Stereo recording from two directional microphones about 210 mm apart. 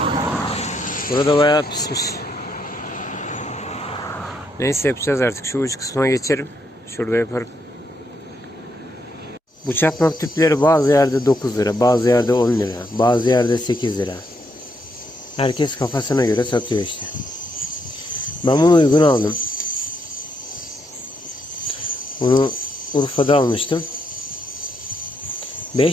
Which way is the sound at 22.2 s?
20° left (ahead or behind).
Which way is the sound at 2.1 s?
45° left (ahead or behind).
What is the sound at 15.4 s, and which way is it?
Speech, 25° left (ahead or behind).